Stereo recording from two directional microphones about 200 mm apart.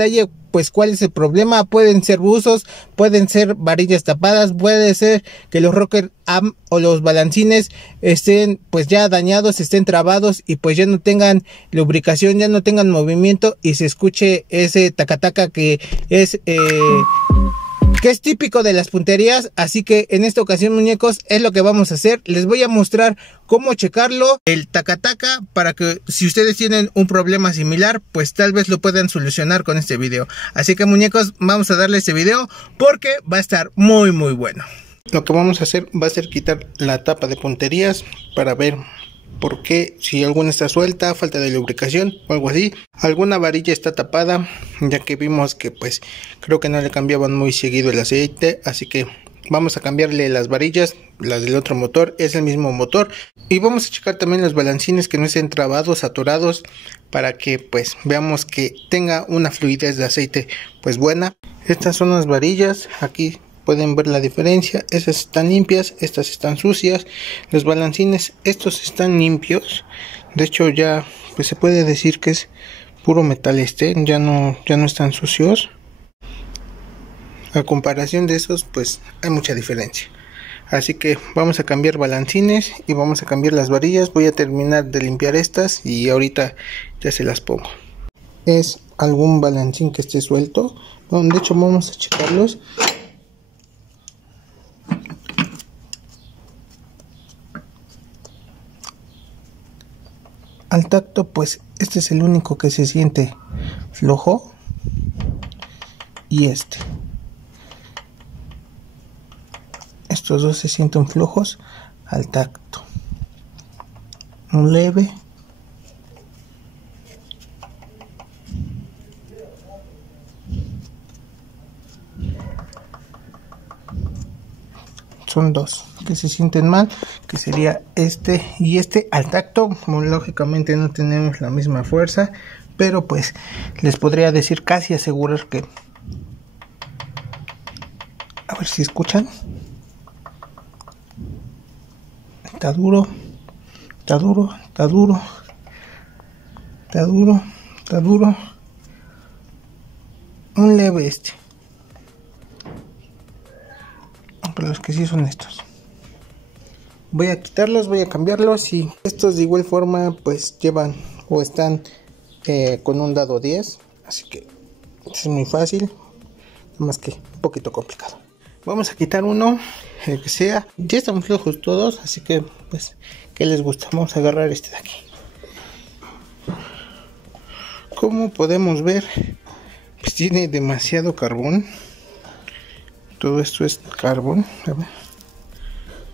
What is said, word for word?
Pues cuál es el problema. Pueden ser buzos, pueden ser varillas tapadas, puede ser que los rocker arm o los balancines estén pues ya dañados, estén trabados y pues ya no tengan lubricación, ya no tengan movimiento y se escuche ese tacataca que es eh, que es típico de las punterías. Así que en esta ocasión, muñecos, es lo que vamos a hacer. Les voy a mostrar cómo checarlo, el tacataca, para que si ustedes tienen un problema similar, pues tal vez lo puedan solucionar con este video. Así que, muñecos, vamos a darle este video porque va a estar muy muy bueno. Lo que vamos a hacer va a ser quitar la tapa de punterías para ver por qué, si alguna está suelta, falta de lubricación o algo así. Alguna varilla está tapada, ya que vimos que pues creo que no le cambiaban muy seguido el aceite, así que vamos a cambiarle las varillas, las del otro motor, es el mismo motor. Y vamos a checar también los balancines que no estén trabados, atorados, para que pues veamos que tenga una fluidez de aceite pues buena. Estas son las varillas, aquí pueden ver la diferencia. Estas están limpias, estas están sucias. Los balancines, estos están limpios. De hecho ya pues se puede decir que es puro metal este, ya no, ya no están sucios. A comparación de esos pues hay mucha diferencia. Así que vamos a cambiar balancines y vamos a cambiar las varillas. Voy a terminar de limpiar estas y ahorita ya se las pongo. Es algún balancín que esté suelto. Bueno, de hecho vamos a checarlos. Al tacto pues este es el único que se siente flojo y este. Estos dos se sienten flojos al tacto. Un leve. Son dos que se sienten mal, que sería este y este al tacto. Como lógicamente no tenemos la misma fuerza, pero pues les podría decir, casi asegurar que, a ver si escuchan, está duro, está duro, está duro, está duro, está duro. Un leve este, pero los que sí son estos. Voy a quitarlos, voy a cambiarlos y estos de igual forma pues llevan o están eh, con un dado diez, así que es muy fácil, más que un poquito complicado. Vamos a quitar uno, el que sea. Ya están flojos todos, así que pues ¿qué les gusta? Vamos a agarrar este de aquí. Como podemos ver, pues tiene demasiado carbón. Todo esto es carbón. A ver.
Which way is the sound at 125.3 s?
15° right (ahead or behind).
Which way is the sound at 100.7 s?
15° right (ahead or behind).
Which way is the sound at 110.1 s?
15° right (ahead or behind).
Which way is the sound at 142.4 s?
5° right (ahead or behind).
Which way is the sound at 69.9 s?
10° left (ahead or behind).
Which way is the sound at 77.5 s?
5° left (ahead or behind).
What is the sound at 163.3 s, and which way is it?
Speech, 50° right (ahead or behind).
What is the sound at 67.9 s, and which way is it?
Speech, 15° right (ahead or behind).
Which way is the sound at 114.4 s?
15° right (ahead or behind).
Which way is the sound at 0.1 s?
Centre (ahead or behind).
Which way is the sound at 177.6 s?
10° left (ahead or behind).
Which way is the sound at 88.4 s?
15° right (ahead or behind).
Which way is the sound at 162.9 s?
30° right (ahead or behind).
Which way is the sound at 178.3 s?
15° left (ahead or behind).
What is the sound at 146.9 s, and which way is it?
Speech, 10° right (ahead or behind).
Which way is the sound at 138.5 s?
5° right (ahead or behind).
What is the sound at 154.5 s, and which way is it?
Speech, centre (ahead or behind).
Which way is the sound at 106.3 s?
15° right (ahead or behind).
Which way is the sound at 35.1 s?
10° left (ahead or behind).